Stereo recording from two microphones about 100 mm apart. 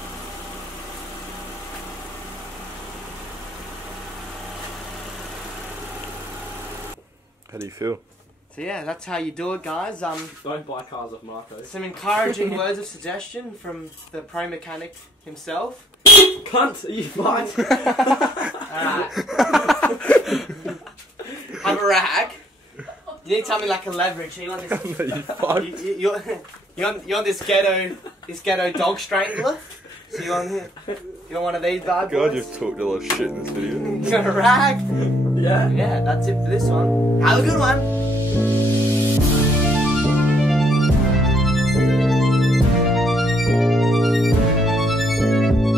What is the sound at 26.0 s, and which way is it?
Speech, centre (ahead or behind).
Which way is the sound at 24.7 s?
20° right (ahead or behind).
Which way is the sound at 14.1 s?
10° left (ahead or behind).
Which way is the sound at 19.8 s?
15° left (ahead or behind).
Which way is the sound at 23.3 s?
Centre (ahead or behind).